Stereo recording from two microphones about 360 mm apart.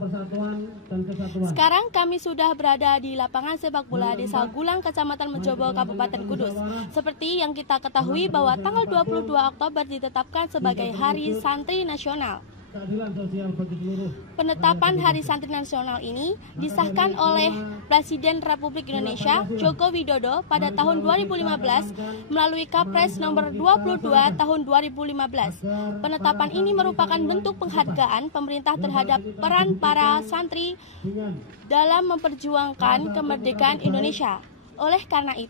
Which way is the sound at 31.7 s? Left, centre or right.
Centre.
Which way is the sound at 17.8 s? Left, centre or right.
Centre.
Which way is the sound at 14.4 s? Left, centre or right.
Centre.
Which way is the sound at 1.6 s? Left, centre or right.
Centre.